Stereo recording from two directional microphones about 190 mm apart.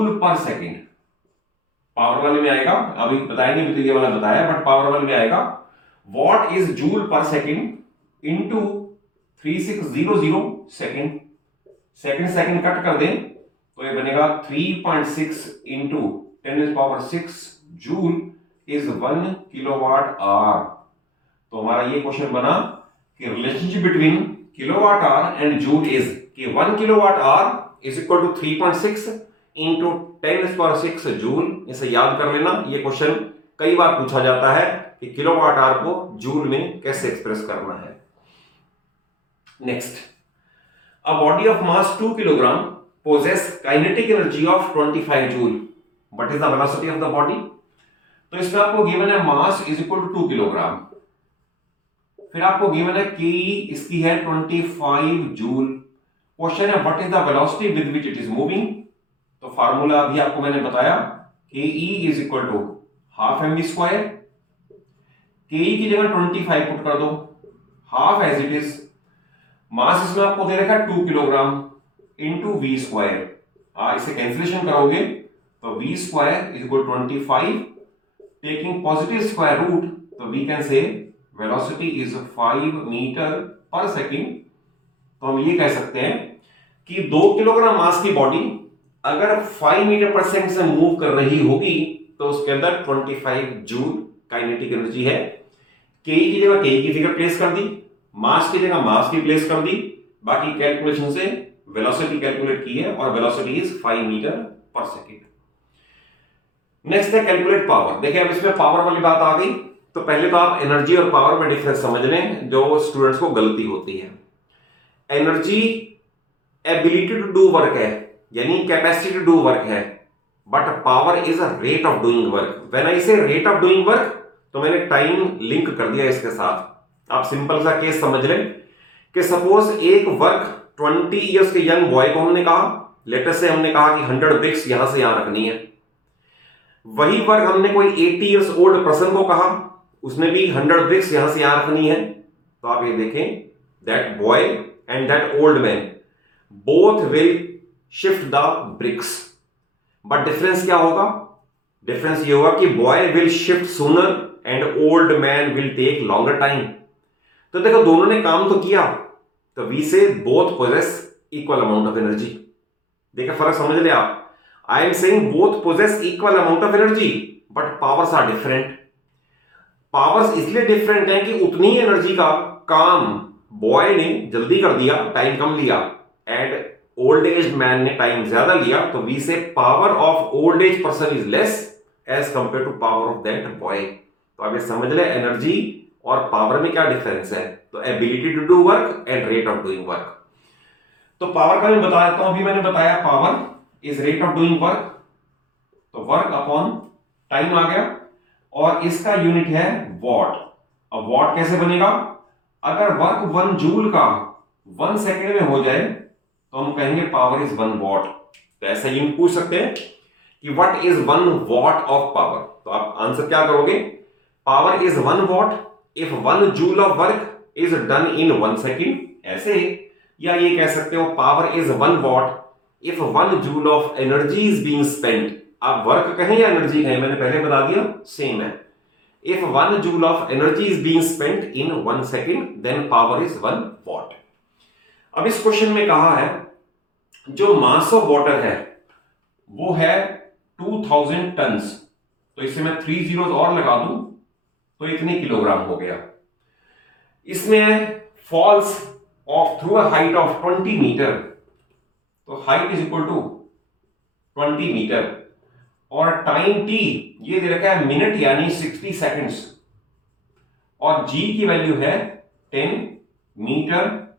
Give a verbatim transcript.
पर second. Power वाले में आएगा, अभी बताएंगे भी तो ये वाला बताया, बट पावर वाले में आएगा व्हाट इज जूल पर second into three six zero zero second. Second second cut कर दें तो ये बनेगा three point six into ten is power six joule is one kilowatt hour. तो हमारा ये क्वेश्चन बना कि relationship between kilowatt hour and joule is कि one kilowatt hour is equal to three point six into ten is power six joule. इसे याद कर लेना, ये क्वेश्चन कई बार पूछा जाता है कि किलोवाट आवर को जूल में कैसे एक्सप्रेस करना है। Next, a body of mass two kilogram poses kinetic energy of twenty five joule, what is the velocity of the body. तो इसमें आपको गिवन है mass is equal to two kilogram, फिर आपको गिवन है के इसकी है ट्वेंटी फाइव जूल। क्वेश्चन है what is the velocity with which it is moving. तो फार्मूला अभी आपको मैंने बताया के E is equal to half M we square. के ई की जगह ट्वेंटी फाइव पुट कर दो, हाफ एज इट इज, मास इसमें आपको दे रखा है two kilogram into we square. हाँ, इसे कैंसिलेशन करोगे तो we square is equal twenty five, taking positive square root तो we can say velocity is five metre पर सेकेंड। तो हम ये कह सकते हैं कि दो किलोग्राम मास की बॉडी अगर फाइव मीटर पर सेकेंड से मूव कर रही होगी तो उसके अंदर twenty five joule kinetic energy है। के की जगह के की फिगर प्लेस कर दी, मास की जगह मास की प्लेस कर दी, बाकी कैलकुलेशन से वेलोसिटी कैलकुलेट की है और वेलोसिटी इज फाइव मीटर पर सेकेंड। नेक्स्ट है कैलकुलेट पावर। देखिए अब इसमें पावर वाली बात आ गई, तो पहले तो आप एनर्जी और पावर में डिफरेंस समझ लें, जो स्टूडेंट्स को गलती होती है। Energy ability to do work है, यानी कैपेसिटी टू डू वर्क है, but power is a rate of doing work. When I से रेट ऑफ डूइंग वर्क तो मैंने टाइम लिंक कर दिया इसके साथ। आप सिंपल सा केस समझ लें कि सपोज एक वर्क ट्वेंटी इयर्स के यंग बॉय को हमने कहा, लेटेस्ट से हमने कहा कि हंड्रेड ब्रिक्स यहां से यहां रखनी है। वही वर्क हमने कोई एटी इयर्स ओल्ड पर्सन को कहा, उसने भी हंड्रेड ब्रिक्स यहां से यहां रखनी है। तो आप ये देखें, that boy and that old man both will shift the BRICS, but difference क्या होगा? डिफरेंस ये होगा कि boy will shift sooner and old man will take longer time. तो देखो दोनों ने काम तो किया, तो वी से both poses equal amount of energy. देखिए फर्क समझ ले आप। I am saying both poses equal amount of energy but powers are different. Powers इसलिए डिफरेंट है कि उतनी एनर्जी का काम बॉय ने जल्दी कर दिया, टाइम कम लिया, एंड ओल्ड एज मैन ने टाइम ज्यादा लिया। तो वी से power of old age person is less as compare to power of that boy. तो आप ये समझ ले एनर्जी और पावर में क्या डिफरेंस है। तो ability to do work and rate of doing work. तो पावर का मैं बता देता हूं, अभी मैंने बताया power is rate of doing work, तो वर्क अपॉन टाइम आ गया, और इसका यूनिट है वॉट। अब वॉट कैसे बनेगा? अगर वर्क वन जूल का वन सेकेंड में हो जाए तो हम कहेंगे पावर इज वन वॉट। तो ऐसा यूनिट पूछ सकते हैं कि what is one what of power. तो आप आंसर क्या करोगे? Power is one what if one joule of work is done in one second, ऐसे। या ये कह सकते हो power is one what if one joule of energy is being spent. आप वर्क कहें या एनर्जी कहें, मैंने पहले बता दिया सेम है। If one joule of energy is being spent in one second then power is one what. अब इस क्वेश्चन में कहा है जो मास ऑफ वाटर है वो है टू थाउजेंड टन्स, तो इससे मैं थ्री जीरोस और लगा दूं तो इतने किलोग्राम हो गया। इसमें false of through a height of twenty metre, तो height is equal to twenty metre, और टाइम टी ये दे रखा है मिनट यानी सिक्सटी सेकंड्स, और जी की वैल्यू है टेन मीटर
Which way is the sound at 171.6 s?
20° left (ahead or behind).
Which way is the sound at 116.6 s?
20° left (ahead or behind).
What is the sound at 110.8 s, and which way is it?
Speech, 20° left (ahead or behind).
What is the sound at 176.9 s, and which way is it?
A man's voice, 15° left (ahead or behind).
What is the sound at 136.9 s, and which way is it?
A man's voice, 15° left (ahead or behind).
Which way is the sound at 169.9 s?
20° left (ahead or behind).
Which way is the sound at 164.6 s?
15° left (ahead or behind).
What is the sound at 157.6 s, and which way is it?
A man's voice, 15° left (ahead or behind).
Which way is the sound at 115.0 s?
20° left (ahead or behind).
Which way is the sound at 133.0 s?
15° left (ahead or behind).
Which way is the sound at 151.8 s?
15° left (ahead or behind).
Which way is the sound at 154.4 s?
15° left (ahead or behind).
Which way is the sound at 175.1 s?
20° left (ahead or behind).